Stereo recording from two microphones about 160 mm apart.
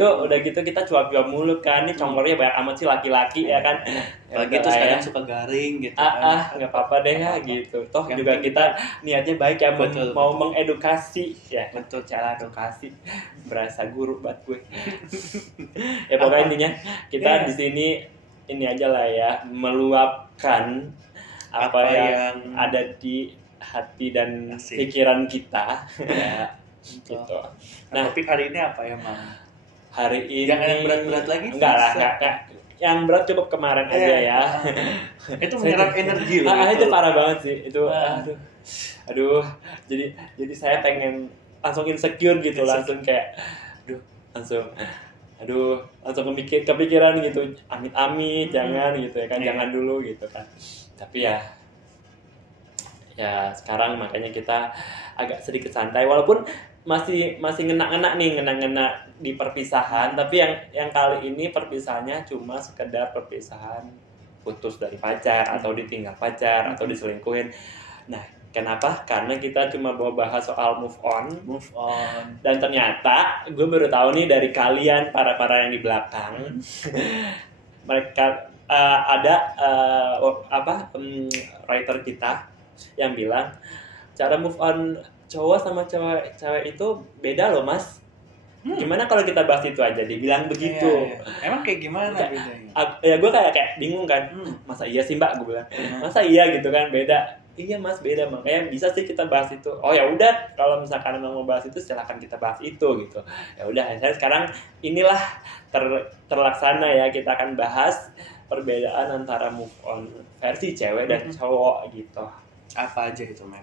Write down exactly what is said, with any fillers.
Yuk, udah gitu kita cuap-cuap mulu kan, nih congornya banyak amat sih laki-laki ya kan. Lagi terus kadang ya. Suka garing gitu ah, kan. Ah, nggak apa-apa deh ya gitu. Toh yang juga kita niatnya baik ya, betul, mau betul. mengedukasi ya. Betul, cara edukasi. Berasa guru buat gue. Ya pokoknya intinya kita yeah. di sini ini aja lah ya, meluapkan apa, apa yang, yang ada di hati dan Asik. pikiran kita. Ya. Gitu. Nah, topik hari ini apa ya, Mang? Hari ini jangan yang berat-berat lagi. Enggak lah, enggak, enggak. Yang berat cukup kemarin eh, aja ya. Itu menyerap energi loh. Ah, itu parah banget sih. Itu ah. aduh. Aduh. Jadi jadi saya pengen langsung insecure gitu, insecure. langsung kayak aduh, langsung aduh, langsung kemikir, kepikiran gitu. Amit-amit hmm. jangan gitu ya kan, yeah. jangan dulu gitu kan. Tapi ya ya sekarang makanya kita agak sedikit santai, walaupun masih masih ngena-ngena nih, ngena-ngena di perpisahan, tapi yang yang kali ini perpisahannya cuma sekedar perpisahan putus dari pacar atau ditinggal pacar atau diselingkuhin. Nah, kenapa? Karena kita cuma bawa bahas soal move on, move on. Dan ternyata gue baru tahu nih dari kalian para-para yang di belakang, mereka uh, ada uh, apa um, writer kita yang bilang cara move on cowok sama cewek cewek itu beda loh mas. Hmm. Gimana kalau kita bahas itu aja? Dibilang begitu. Ya, ya. Emang kayak gimana kayak, bedanya? Ya gue kayak kayak bingung kan. Hmm. Masa iya sih mbak? Gue bilang. Masa iya gitu kan? Beda. Iya mas beda, makanya bisa sih kita bahas itu. Oh ya udah, kalau misalkan memang mau bahas itu silakan kita bahas itu gitu. Ya udah, saya sekarang inilah ter, terlaksana ya, kita akan bahas perbedaan antara move on versi cewek dan cowok gitu. Apa aja itu, men?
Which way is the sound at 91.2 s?
35° right (ahead or behind).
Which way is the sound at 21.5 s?
40° right (ahead or behind).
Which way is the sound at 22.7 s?
35° right (ahead or behind).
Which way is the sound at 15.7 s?
35° right (ahead or behind).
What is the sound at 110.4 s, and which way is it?
A man's voice, 35° right (ahead or behind).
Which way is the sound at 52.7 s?
35° right (ahead or behind).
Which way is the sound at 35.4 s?
45° right (ahead or behind).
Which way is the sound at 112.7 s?
45° right (ahead or behind).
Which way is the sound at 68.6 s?
40° right (ahead or behind).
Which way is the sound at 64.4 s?
35° right (ahead or behind).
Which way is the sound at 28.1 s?
50° right (ahead or behind).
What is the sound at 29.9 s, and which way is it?
Speech, 30° right (ahead or behind).